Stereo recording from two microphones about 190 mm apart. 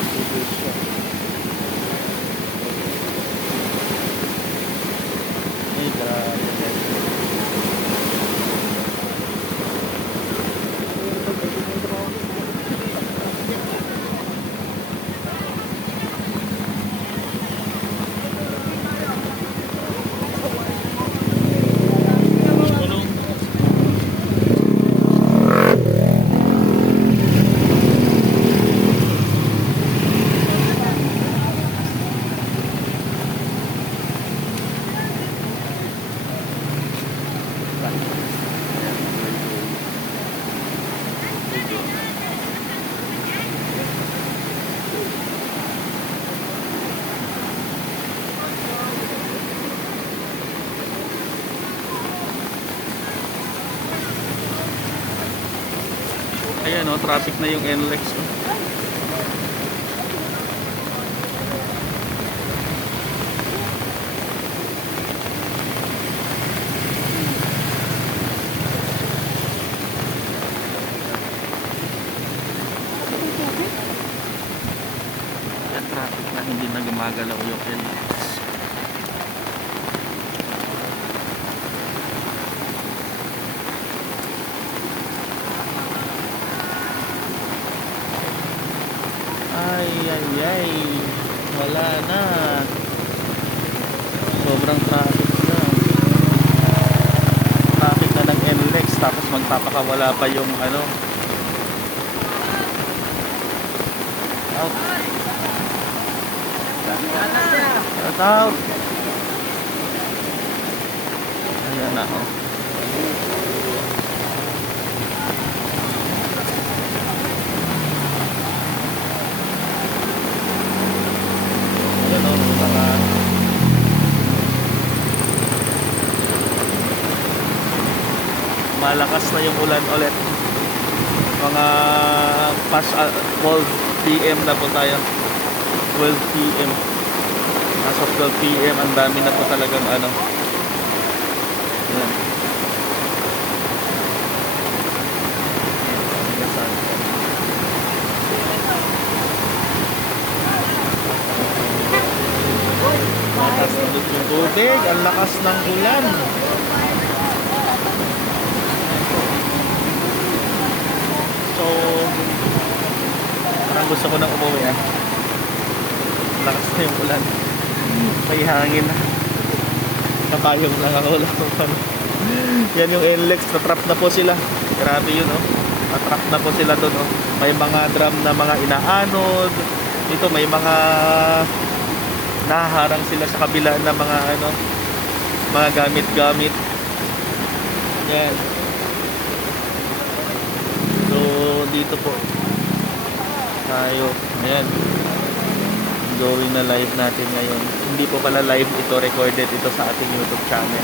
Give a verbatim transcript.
Ay, grabe guys. Ayan o, traffic na yung N L E X. Ayan, traffic na, hindi na gumagalaw yung N L E X. Ay, ay, ay, wala na, sobrang traffic na traffic na ng N L E X, tapos magpapakawala pa yung ano out out ayan na oh. Malakas na yung ulan ulit. Mga past uh, twelve p m na po tayo. twelve p m As of twelve p m ang dami na po talagang ano. Ayan. Malakas na yung tubig. Ang lakas ng ulan. So, parang gusto ko nang umuwi ah. Lakas na yung ulan. May hangin na. Napayong lang ako lang. Yan yung N L E X. Natrap na po sila. Grabe yun oh. Natrap na po sila doon oh. May mga drum na mga inaanod. Ito may mga nahaharang sila sa kabila na mga ano, mga gamit-gamit. Yan. Dito po tayo, ayan, gawin na live natin ngayon. Hindi po pala live ito, recorded ito sa ating YouTube channel.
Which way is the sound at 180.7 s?
10° left (ahead or behind).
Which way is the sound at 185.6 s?
5° left (ahead or behind).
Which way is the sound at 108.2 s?
15° left (ahead or behind).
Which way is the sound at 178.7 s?
10° left (ahead or behind).